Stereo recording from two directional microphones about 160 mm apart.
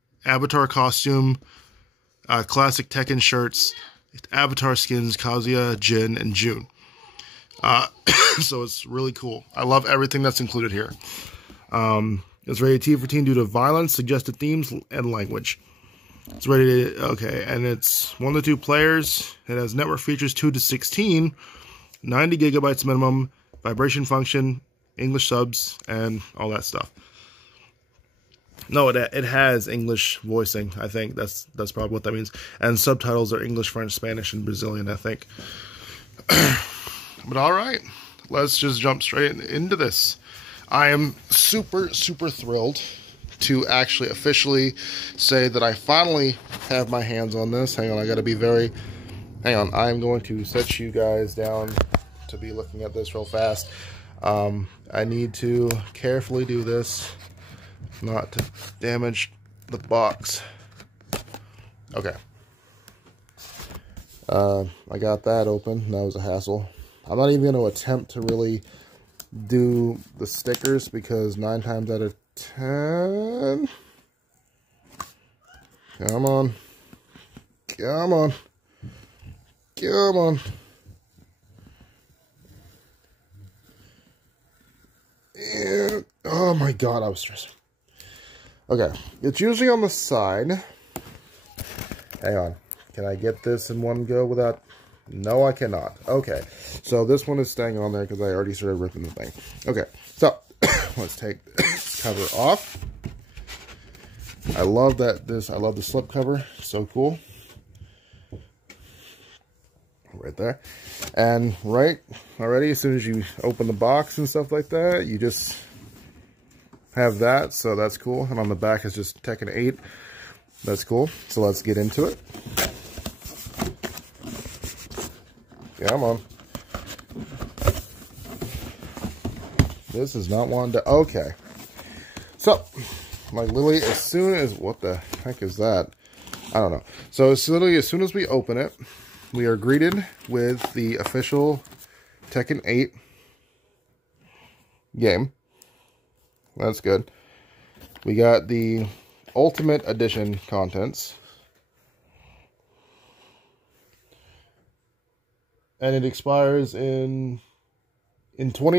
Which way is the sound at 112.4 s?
10° right (ahead or behind).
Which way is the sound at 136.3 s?
20° right (ahead or behind).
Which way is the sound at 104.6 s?
25° right (ahead or behind).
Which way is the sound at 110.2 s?
5° right (ahead or behind).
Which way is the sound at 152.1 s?
10° right (ahead or behind).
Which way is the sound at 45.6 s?
20° right (ahead or behind).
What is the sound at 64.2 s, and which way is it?
Speech, 30° right (ahead or behind).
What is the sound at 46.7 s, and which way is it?
Speech, 10° right (ahead or behind).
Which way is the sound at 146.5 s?
5° left (ahead or behind).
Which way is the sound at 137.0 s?
Centre (ahead or behind).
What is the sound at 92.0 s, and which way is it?
Speech, 20° right (ahead or behind).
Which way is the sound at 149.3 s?
5° left (ahead or behind).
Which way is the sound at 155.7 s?
40° right (ahead or behind).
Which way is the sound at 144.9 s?
5° left (ahead or behind).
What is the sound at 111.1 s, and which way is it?
Speech, 30° right (ahead or behind).